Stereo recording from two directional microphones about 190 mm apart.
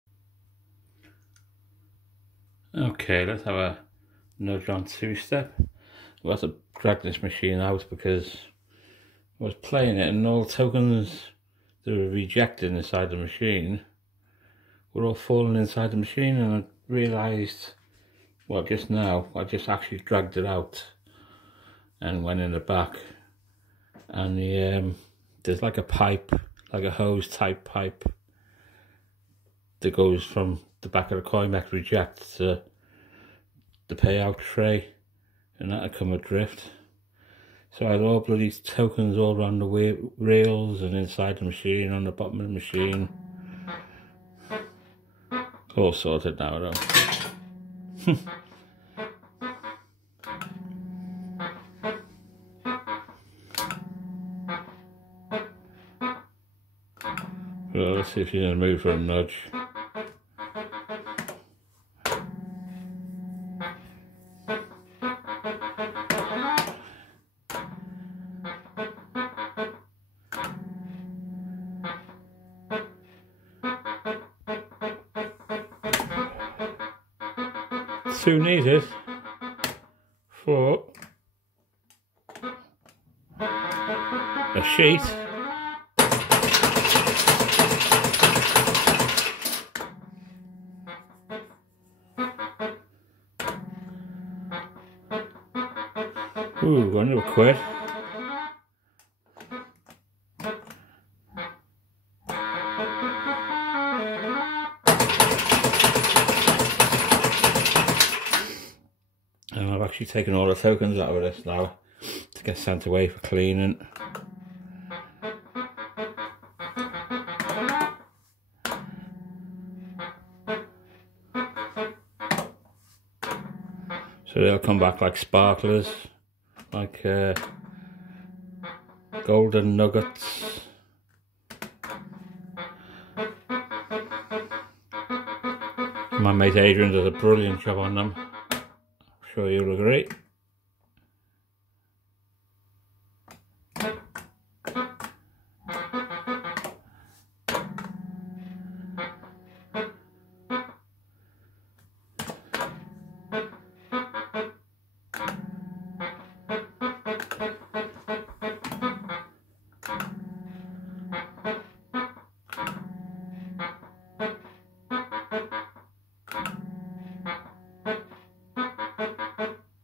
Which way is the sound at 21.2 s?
25° right (ahead or behind).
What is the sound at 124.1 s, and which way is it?
Speech, 45° right (ahead or behind).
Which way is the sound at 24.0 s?
30° right (ahead or behind).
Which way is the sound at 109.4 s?
40° right (ahead or behind).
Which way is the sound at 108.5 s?
45° right (ahead or behind).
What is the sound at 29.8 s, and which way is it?
Speech, 40° right (ahead or behind).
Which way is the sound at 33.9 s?
30° right (ahead or behind).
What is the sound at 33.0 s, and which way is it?
Wheeze, 30° right (ahead or behind).